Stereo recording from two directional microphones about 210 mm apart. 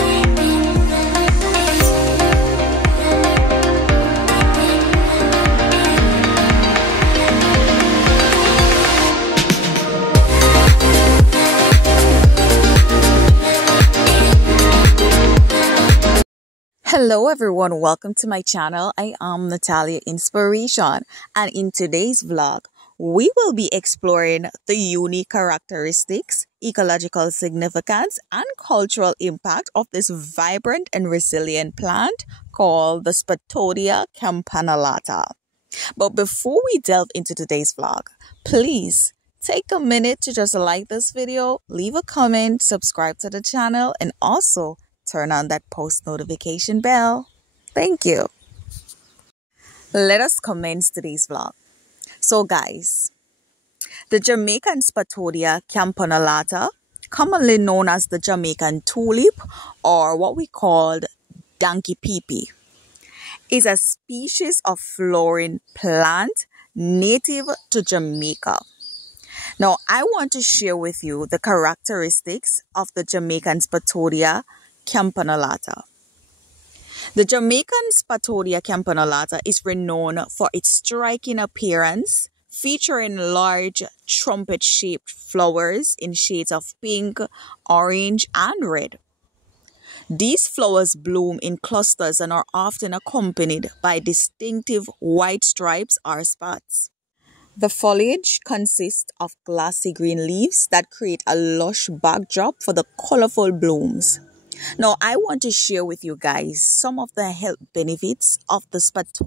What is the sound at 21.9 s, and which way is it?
Speech, 20° right (ahead or behind).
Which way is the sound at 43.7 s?
25° right (ahead or behind).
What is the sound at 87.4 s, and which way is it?
Speech, 20° right (ahead or behind).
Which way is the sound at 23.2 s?
55° right (ahead or behind).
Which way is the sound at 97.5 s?
5° right (ahead or behind).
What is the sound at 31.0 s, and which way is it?
Speech, 55° right (ahead or behind).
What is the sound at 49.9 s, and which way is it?
A woman's voice, 5° right (ahead or behind).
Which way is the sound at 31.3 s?
35° right (ahead or behind).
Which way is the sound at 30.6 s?
35° right (ahead or behind).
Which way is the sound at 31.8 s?
20° right (ahead or behind).